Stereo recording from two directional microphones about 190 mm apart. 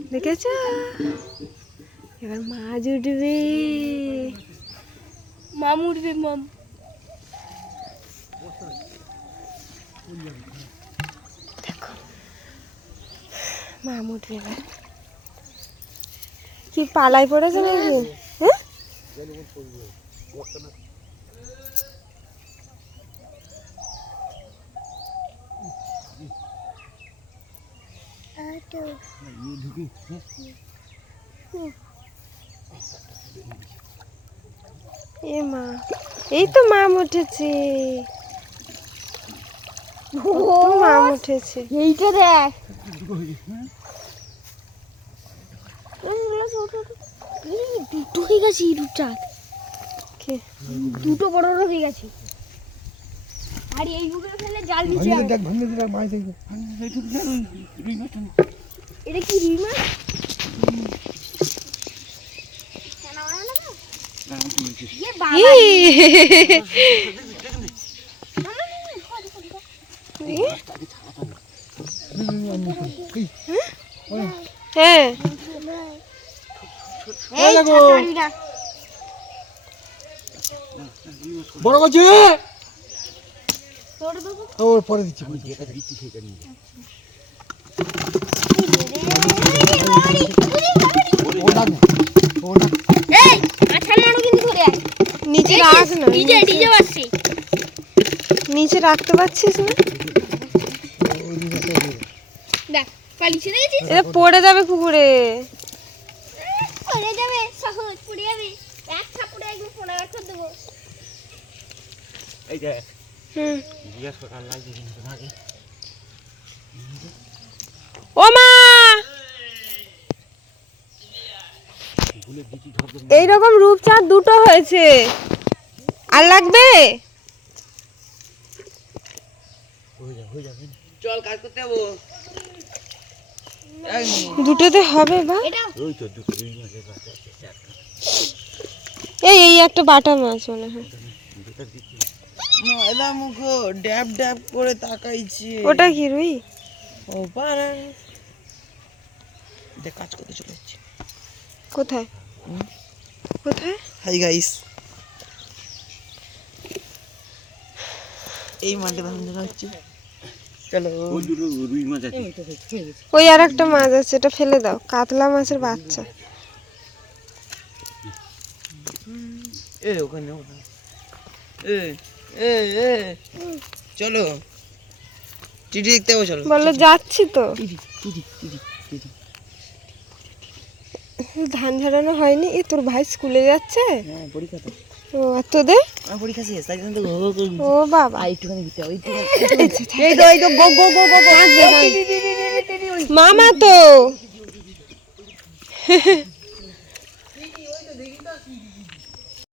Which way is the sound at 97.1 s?
45° right (ahead or behind).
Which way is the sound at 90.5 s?
25° right (ahead or behind).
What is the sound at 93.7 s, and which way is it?
Clip-clop, 50° right (ahead or behind).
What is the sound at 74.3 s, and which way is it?
Children playing, 10° right (ahead or behind).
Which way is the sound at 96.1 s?
65° right (ahead or behind).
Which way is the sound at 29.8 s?
10° right (ahead or behind).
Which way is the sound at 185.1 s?
40° right (ahead or behind).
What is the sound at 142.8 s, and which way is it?
Speech, 20° left (ahead or behind).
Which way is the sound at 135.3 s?
25° right (ahead or behind).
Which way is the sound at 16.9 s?
20° right (ahead or behind).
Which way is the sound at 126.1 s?
15° right (ahead or behind).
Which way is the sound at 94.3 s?
40° right (ahead or behind).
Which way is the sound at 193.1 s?
40° right (ahead or behind).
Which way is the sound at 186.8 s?
35° right (ahead or behind).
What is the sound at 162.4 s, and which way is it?
Speech, 30° right (ahead or behind).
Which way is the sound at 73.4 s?
10° right (ahead or behind).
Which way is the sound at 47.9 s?
30° right (ahead or behind).